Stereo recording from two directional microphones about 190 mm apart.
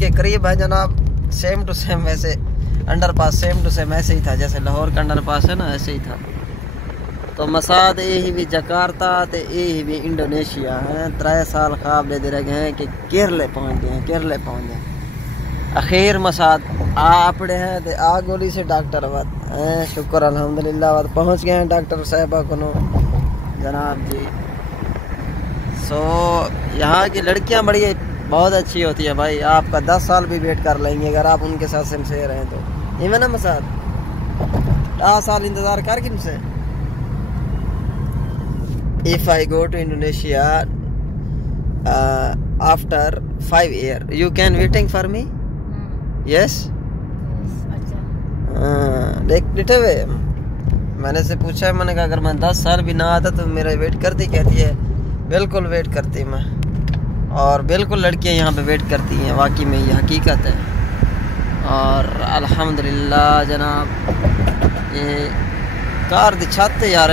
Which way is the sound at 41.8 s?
40° left (ahead or behind).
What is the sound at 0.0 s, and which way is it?
Speech, 5° right (ahead or behind).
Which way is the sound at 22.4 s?
50° left (ahead or behind).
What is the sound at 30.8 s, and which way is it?
Speech, 35° left (ahead or behind).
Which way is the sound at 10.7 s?
20° left (ahead or behind).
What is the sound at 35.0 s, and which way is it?
Speech, 35° left (ahead or behind).